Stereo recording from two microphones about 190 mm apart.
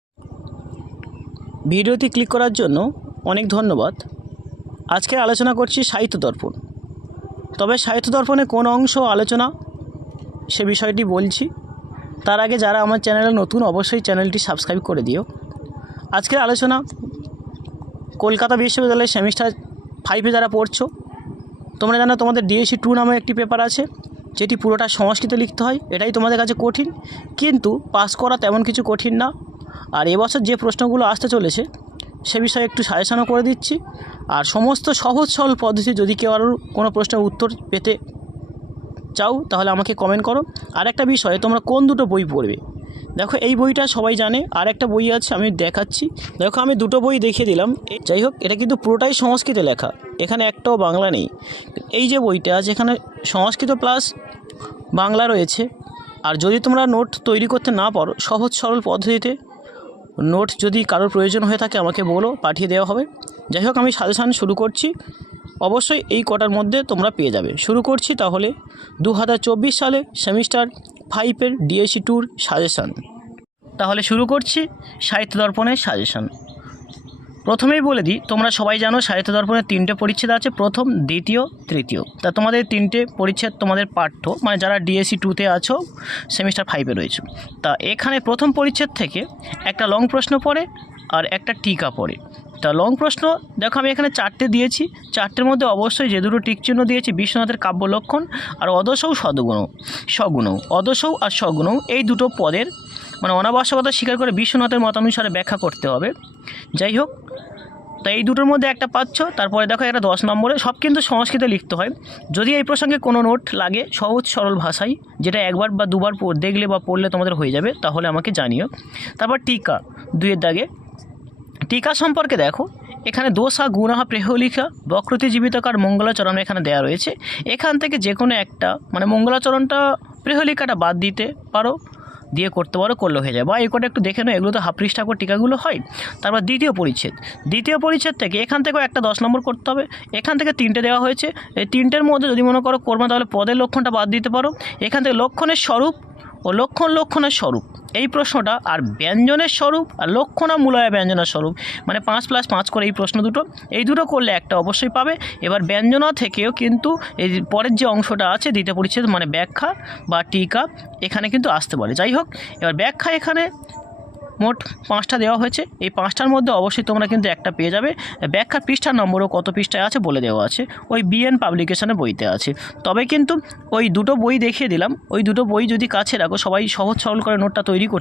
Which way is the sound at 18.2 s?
20° right (ahead or behind).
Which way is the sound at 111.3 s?
5° left (ahead or behind).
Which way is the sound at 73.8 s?
5° left (ahead or behind).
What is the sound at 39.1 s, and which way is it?
Speech, 25° right (ahead or behind).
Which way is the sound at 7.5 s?
25° right (ahead or behind).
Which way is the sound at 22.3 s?
25° right (ahead or behind).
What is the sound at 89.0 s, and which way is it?
Speech, centre (ahead or behind).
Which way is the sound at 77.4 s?
5° left (ahead or behind).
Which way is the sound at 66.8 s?
25° right (ahead or behind).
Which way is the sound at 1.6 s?
30° right (ahead or behind).